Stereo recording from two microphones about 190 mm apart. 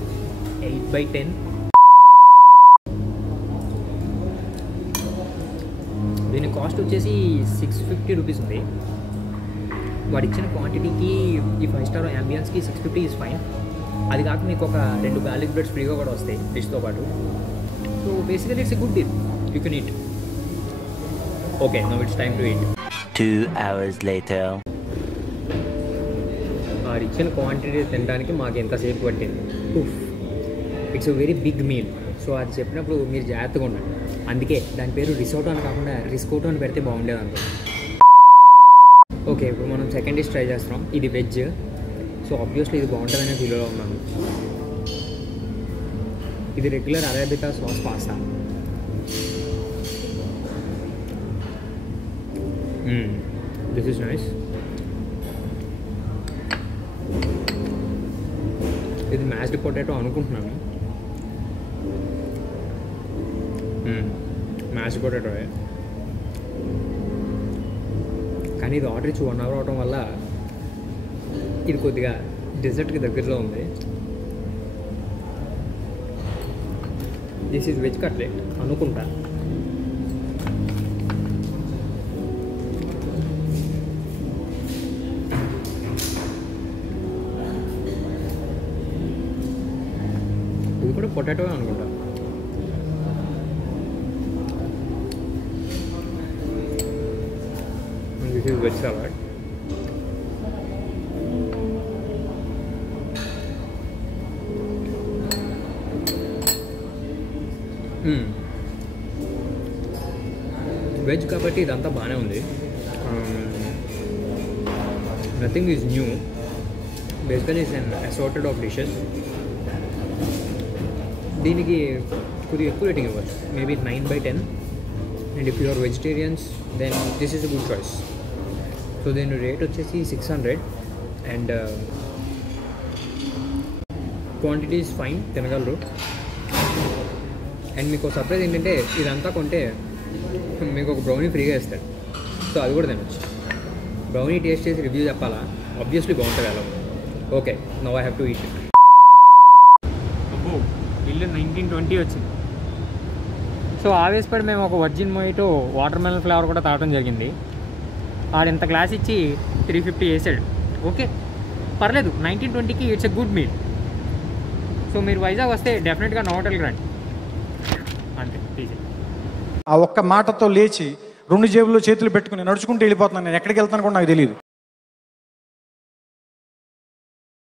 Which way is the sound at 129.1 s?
Centre (ahead or behind).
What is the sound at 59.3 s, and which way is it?
Speech, 5° left (ahead or behind).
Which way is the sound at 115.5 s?
Centre (ahead or behind).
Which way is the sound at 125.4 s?
Centre (ahead or behind).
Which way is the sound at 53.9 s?
Centre (ahead or behind).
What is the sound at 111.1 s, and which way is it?
Speech, centre (ahead or behind).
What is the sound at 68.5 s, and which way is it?
Speech, centre (ahead or behind).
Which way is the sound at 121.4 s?
Centre (ahead or behind).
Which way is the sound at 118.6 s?
Centre (ahead or behind).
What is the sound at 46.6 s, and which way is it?
Speech, 5° left (ahead or behind).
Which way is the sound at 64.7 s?
Centre (ahead or behind).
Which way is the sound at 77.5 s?
10° left (ahead or behind).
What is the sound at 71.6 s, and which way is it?
Speech, 5° left (ahead or behind).